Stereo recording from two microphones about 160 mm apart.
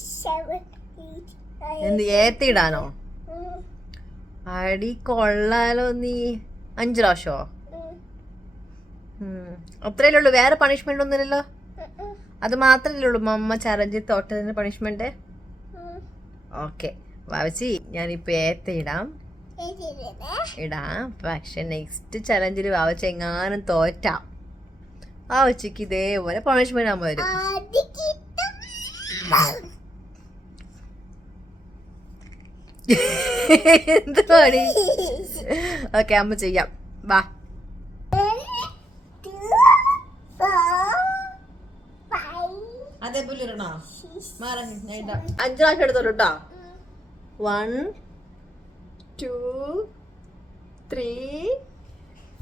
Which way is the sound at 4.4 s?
Centre (ahead or behind).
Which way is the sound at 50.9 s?
5° left (ahead or behind).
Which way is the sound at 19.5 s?
25° left (ahead or behind).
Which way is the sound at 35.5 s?
Centre (ahead or behind).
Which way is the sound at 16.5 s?
5° left (ahead or behind).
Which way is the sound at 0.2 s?
20° left (ahead or behind).